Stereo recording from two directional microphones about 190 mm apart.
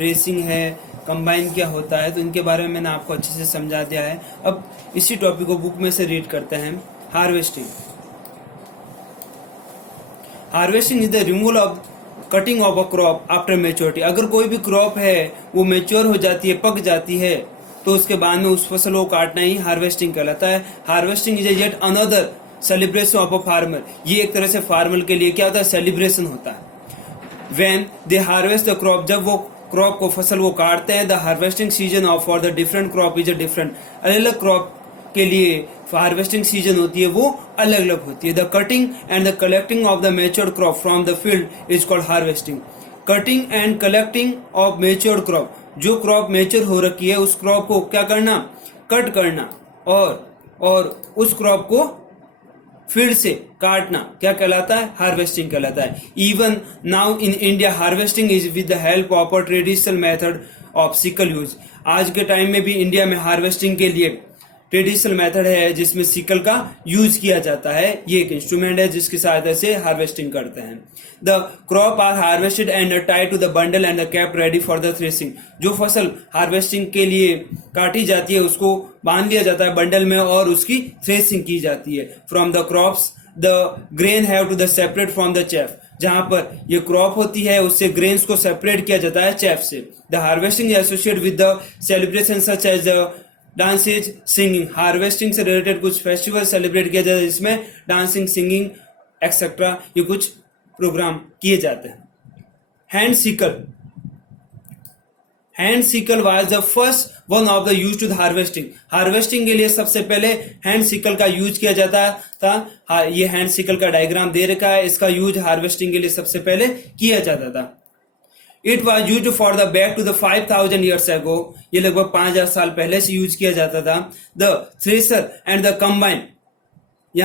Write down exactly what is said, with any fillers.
Racing है, combine क्या होता है, तो इनके बारे में मैंने आपको अच्छे से समझा दिया है। अब इसी टॉपिक को बुक में से रीड करते हैं। Harvesting harvesting is the removal of cutting of a crop after maturity. अगर कोई भी क्रॉप है वो मेच्योर हो जाती है, पक जाती है, तो उसके बाद में उस फसल को काटना ही हार्वेस्टिंग कहलाता है। Harvesting is yet another celebration of a farmer. ये एक तरह से फार्मर के लिए क्या होता है, सेलिब्रेशन होता है। When they harvest the crop, जब वो क्रॉप को फसल को काटते हैं, the harvesting season of for the different crop is a different. अलग अलग क्रॉप के लिए हार्वेस्टिंग सीजन होती है वो अलग अलग होती है। The cutting and the collecting of the matured crop from the field is called harvesting. Cutting and collecting of matured crop, जो क्रॉप मेच्योर हो रखी है उस क्रॉप को क्या करना, कट करना, और और उस क्रॉप को फील्ड से काटना क्या कहलाता है, हार्वेस्टिंग कहलाता है। Even now in India harvesting is with the help of a traditional method of sickle use. आज के टाइम में भी इंडिया में हार्वेस्टिंग के लिए ट्रेडिशनल मेथड है जिसमें सिकल का यूज किया जाता है। ये एक इंस्ट्रूमेंट है जिसकी सहायता से हार्वेस्टिंग करते हैं। The crop are harvested and tied to the bundle and the kept ready for the threshing. जो फसल हार्वेस्टिंग के लिए काटी जाती है उसको बांध लिया जाता है बंडल में और उसकी थ्रेसिंग की जाती है। From the crops the grain have to the separate from the chef. जहां पर ये क्रॉप होती है उससे ग्रेन्स को सेपरेट किया जाता है चेफ से। The harvesting associated with the celebration such as the dancing, singing. Harvesting से रिलेटेड कुछ फेस्टिवल सेलिब्रेट किया जाता है जिसमें डांसिंग, सिंगिंग एक्सेट्रा ये कुछ प्रोग्राम किए जाते हैं। Hand sickle hand sickle was the first one of the use to the harvesting. Harvesting के लिए सबसे पहले हैंड सिकल का यूज किया जाता था। हाँ, ये हैंड सिकल का डायग्राम दे रखा है। इसका यूज हार्वेस्टिंग के लिए सबसे पहले किया जाता था। It was used for the back to the five thousand years ago. ये लगभग पांच हजार साल पहले से यूज किया जाता था। The thresher and the combine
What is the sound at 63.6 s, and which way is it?
Speech, 50° left (ahead or behind).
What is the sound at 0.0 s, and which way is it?
Speech, 45° left (ahead or behind).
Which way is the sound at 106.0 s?
45° left (ahead or behind).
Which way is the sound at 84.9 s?
45° left (ahead or behind).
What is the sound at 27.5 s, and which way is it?
Speech, 45° left (ahead or behind).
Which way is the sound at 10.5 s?
45° left (ahead or behind).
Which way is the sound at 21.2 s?
45° left (ahead or behind).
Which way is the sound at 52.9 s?
45° left (ahead or behind).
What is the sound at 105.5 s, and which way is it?
Speech, 45° left (ahead or behind).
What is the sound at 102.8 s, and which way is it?
Speech, 45° left (ahead or behind).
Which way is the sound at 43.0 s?
45° left (ahead or behind).